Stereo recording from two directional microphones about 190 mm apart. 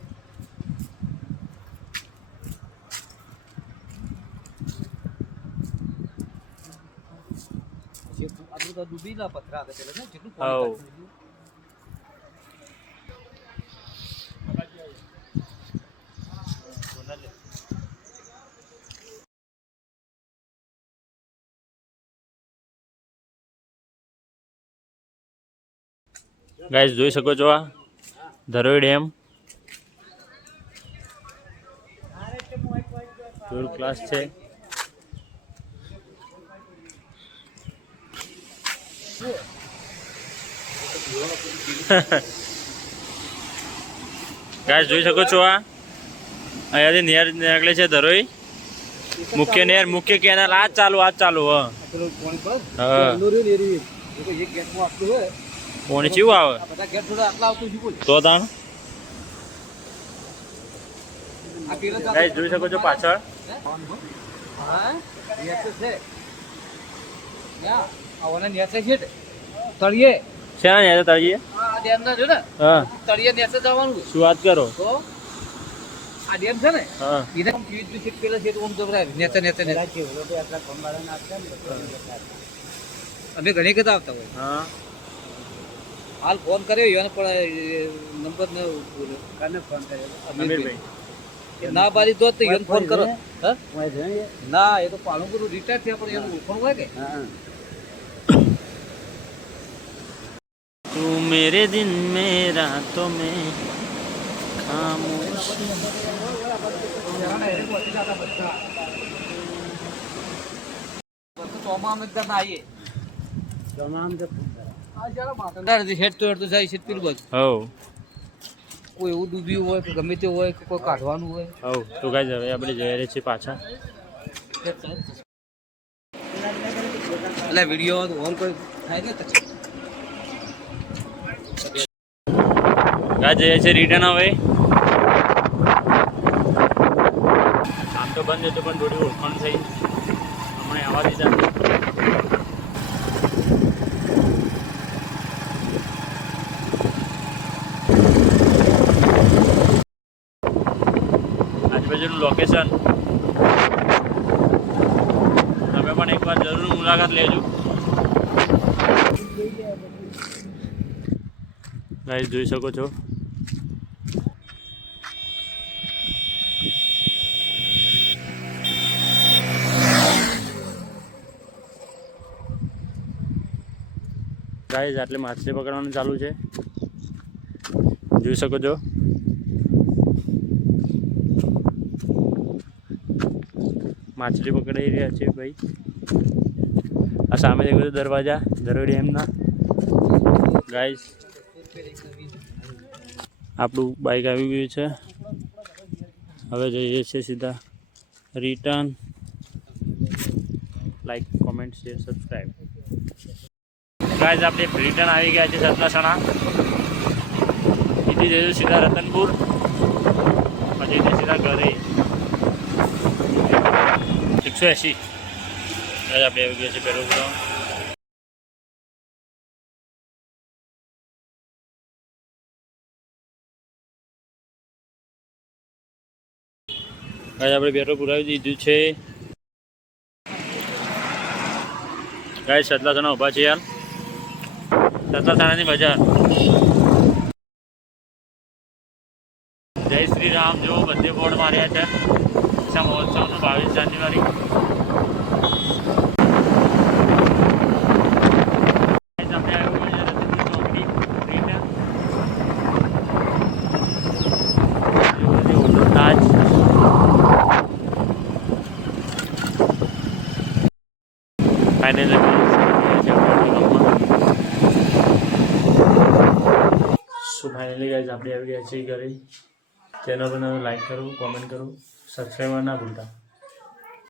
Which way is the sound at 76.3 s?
60° left (ahead or behind).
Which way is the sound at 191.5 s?
55° right (ahead or behind).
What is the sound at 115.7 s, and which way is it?
Speech, 20° left (ahead or behind).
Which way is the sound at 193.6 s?
10° right (ahead or behind).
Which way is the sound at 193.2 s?
25° right (ahead or behind).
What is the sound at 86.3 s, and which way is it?
Speech, 40° left (ahead or behind).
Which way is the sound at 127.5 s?
10° left (ahead or behind).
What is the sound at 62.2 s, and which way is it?
Speech, 15° left (ahead or behind).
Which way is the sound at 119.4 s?
60° right (ahead or behind).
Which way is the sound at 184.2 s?
10° left (ahead or behind).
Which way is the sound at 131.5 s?
Centre (ahead or behind).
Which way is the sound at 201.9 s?
10° left (ahead or behind).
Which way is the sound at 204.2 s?
10° right (ahead or behind).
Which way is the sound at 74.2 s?
30° left (ahead or behind).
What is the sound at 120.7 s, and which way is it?
Speech, 20° right (ahead or behind).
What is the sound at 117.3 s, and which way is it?
Speech, 10° right (ahead or behind).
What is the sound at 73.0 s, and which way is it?
Speech, 60° left (ahead or behind).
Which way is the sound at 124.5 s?
35° right (ahead or behind).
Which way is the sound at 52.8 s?
10° left (ahead or behind).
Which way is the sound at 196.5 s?
25° right (ahead or behind).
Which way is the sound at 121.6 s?
15° left (ahead or behind).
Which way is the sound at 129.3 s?
5° right (ahead or behind).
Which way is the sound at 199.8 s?
55° right (ahead or behind).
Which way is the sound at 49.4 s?
5° left (ahead or behind).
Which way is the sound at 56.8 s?
30° right (ahead or behind).